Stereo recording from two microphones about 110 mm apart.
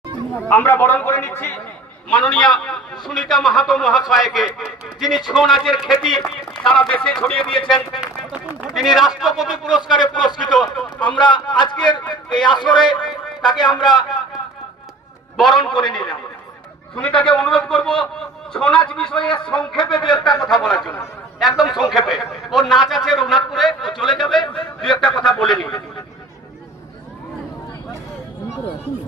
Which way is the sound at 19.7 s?
45° left (ahead or behind).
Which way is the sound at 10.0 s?
45° left (ahead or behind).